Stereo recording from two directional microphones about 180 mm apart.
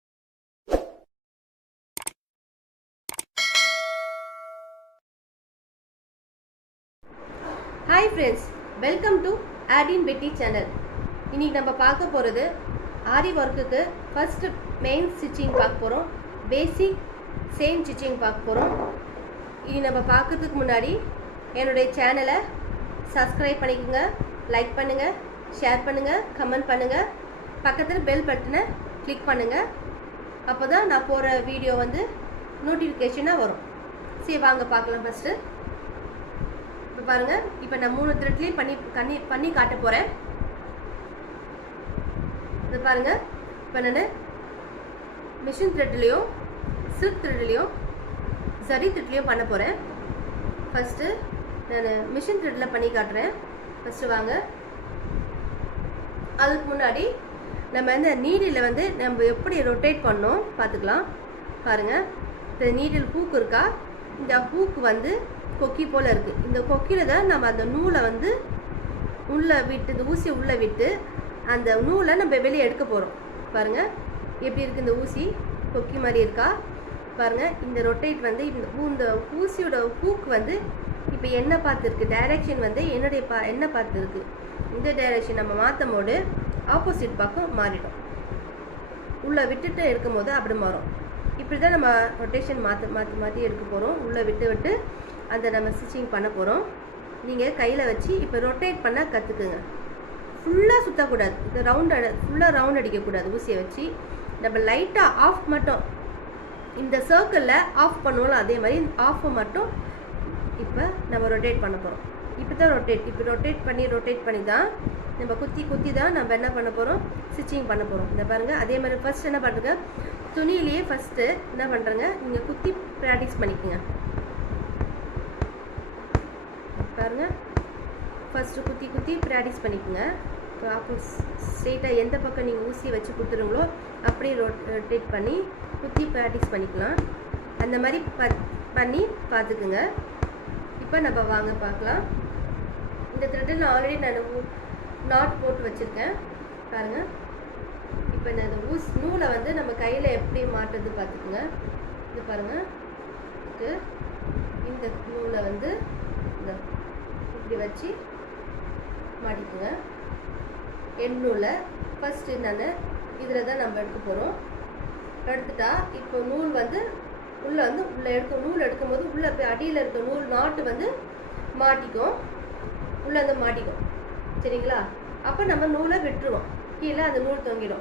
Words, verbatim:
Hi friends, welcome to Adin Betty channel. இன்னைக்கு நம்ம பார்க்க போறது ஆரி வர்க்குக்கு first main stitching பார்க்க போறோம். Basic seam stitching பார்க்க போறோம். இது நம்ம பார்க்கிறதுக்கு முன்னாடி என்னோட சேனலை subscribe பண்ணிக்கங்க, லைக் பண்ணுங்க, ஷேர் பண்ணுங்க, கமெண்ட் பண்ணுங்க. பக்கத்துல bell பட்டனை click பண்ணுங்க. அப்பதான் நான் போற வீடியோ வந்து நோட்டிஃபிகேஷனா வரும். சரி வாங்க பார்க்கலாம் first. இப்போ பாருங்க, இப்போ நான் மூணு த்ரெட்லயே பண்ணி பண்ணி பண்ணி காட்ட போறேன். இது பாருங்க, இப்போ நான் மிஷின் த்ரெட்லயும் சில்க் த்ரெட்லயும் ஜரி த்ரெட்லயும் பண்ண போறேன். ஃபர்ஸ்ட் நான் மிஷின் த்ரெட்ல பண்ணி காட்டுறேன். ஃபர்ஸ்ட் வாங்க. அதுக்கு முன்னாடி நம்ம இந்த நீடில வந்து நம்ம எப்படி ரொட்டேட் பண்ணோம் பார்த்துக்கலாம். பாருங்க, இந்த நீடில் ஹூக் இருக்கா, இந்த ஹூக் வந்து கொக்கி போல இருக்கு. இந்த கொக்கில தான் நம்ம அந்த நூலை வந்து உள்ள விட்டு, இந்த ஊசி உள்ள விட்டு அந்த நூலை நம்ம வெளியே எடுக்க போறோம். பாருங்க எப்படி இருக்கு, இந்த ஊசி கொக்கி மாதிரி இருக்கா பாருங்க. இந்த ரொட்டேட் வந்து இந்த ஊசியோட ஹூக் வந்து இப்போ என்ன பார்த்துருக்கு, டைரக்ஷன் வந்து என்னுடைய பா என்ன பார்த்துருக்கு. இந்த டைரக்ஷன் நம்ம மாற்றும் போது ஆப்போசிட் பக்கம் மாறிடும். உள்ளே விட்டுட்டு எடுக்கும் போது அப்படி மாறும். இப்படி தான் நம்ம ரொட்டேஷன் மாற்றி மாற்றி மாற்றி எடுக்க போகிறோம். உள்ளே விட்டு விட்டு அந்த நம்ம ஸ்டிச்சிங் பண்ண போகிறோம். நீங்கள் கையில் வச்சு இப்போ ரொட்டேட் பண்ண கற்றுக்குங்க. ஃபுல்லாக சுற்றக்கூடாது, இந்த ரவுண்ட் அட ஃபுல்லாக ரவுண்ட் அடிக்கக்கூடாது. ஊசியை வச்சு நம்ம லைட்டாக ஆஃப் மட்டும், இந்த சர்க்கிளில் ஆஃப் பண்ணுவோம் அதே மாதிரி ஆஃபை மட்டும் இப்போ நம்ம ரொட்டேட் பண்ண போகிறோம். இப்போ தான் ரொட்டேட், இப்போ ரொட்டேட் பண்ணி ரொட்டேட் பண்ணி தான் நம்ம குத்தி குத்தி தான் நம்ம என்ன பண்ண போகிறோம், ஸ்டிச்சிங் பண்ண போகிறோம். இந்த பாருங்கள், அதே மாதிரி ஃபர்ஸ்ட் என்ன பண்ணுறங்க, துணியிலேயே ஃபஸ்ட்டு என்ன பண்ணுறங்க, நீங்கள் குத்தி ப்ராக்டிஸ் பண்ணிக்கோங்க. பாருங்க, ஃபஸ்ட்டு குத்தி குத்தி ப்ராக்டிஸ் பண்ணிக்கோங்க. அப்போ ஸ்ட்ரெயிட்டாக எந்த பக்கம் நீங்கள் ஊசியை வச்சு குத்துறீங்களோ அப்படியே ரொட்டேட் பண்ணி குத்தி ப்ராக்டிஸ் பண்ணிக்கலாம். அந்த மாதிரி ப பண்ணி பார்த்துக்குங்க. இப்போ நம்ம வாங்க பார்க்கலாம். இந்த த்ரெட்டில் நான் ஆல்ரெடி நான் நாட் போட்டு வச்சுருக்கேன் பாருங்கள். இப்போ இந்த ஊஸ் நூலை வந்து நம்ம கையில் எப்படி மாட்டுறது பார்த்துக்குங்க. இது பாருங்கள், இந்த நூலை வந்து இந்த இப்படி வச்சு மாட்டிக்குங்க. எண் நூலை ஃபஸ்ட்டு நான் இதில் தான் நம்ம எடுக்க போகிறோம். எடுத்துட்டா இப்போ நூல் வந்து உள்ளே வந்து உள்ளே எடுக்க நூல் எடுக்கும் போது உள்ளே போய் அடியில் இருக்க நூல் நாட்டு வந்து மாட்டிக்கும், உள்ளே வந்து மாட்டிக்கும். சரிங்களா? அப்போ நம்ம நூலை விட்டுருவோம், கீழே அந்த நூல் தொங்கிடும்.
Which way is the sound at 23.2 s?
55° right (ahead or behind).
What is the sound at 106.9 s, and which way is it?
A woman's voice, 65° right (ahead or behind).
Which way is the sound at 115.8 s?
65° right (ahead or behind).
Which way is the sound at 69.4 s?
70° right (ahead or behind).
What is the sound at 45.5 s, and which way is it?
A woman's voice, 70° right (ahead or behind).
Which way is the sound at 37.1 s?
70° right (ahead or behind).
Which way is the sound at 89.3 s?
65° right (ahead or behind).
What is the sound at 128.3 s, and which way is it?
A woman's voice, 70° right (ahead or behind).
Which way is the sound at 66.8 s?
70° right (ahead or behind).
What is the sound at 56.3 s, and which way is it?
A woman's voice, 65° right (ahead or behind).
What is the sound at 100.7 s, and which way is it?
A woman's voice, 65° right (ahead or behind).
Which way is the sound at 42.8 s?
70° right (ahead or behind).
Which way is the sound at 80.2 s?
70° right (ahead or behind).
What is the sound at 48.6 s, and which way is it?
A woman's voice, 75° right (ahead or behind).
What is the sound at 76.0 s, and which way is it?
A woman's voice, 70° right (ahead or behind).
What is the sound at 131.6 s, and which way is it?
A woman's voice, 70° right (ahead or behind).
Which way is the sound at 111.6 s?
70° right (ahead or behind).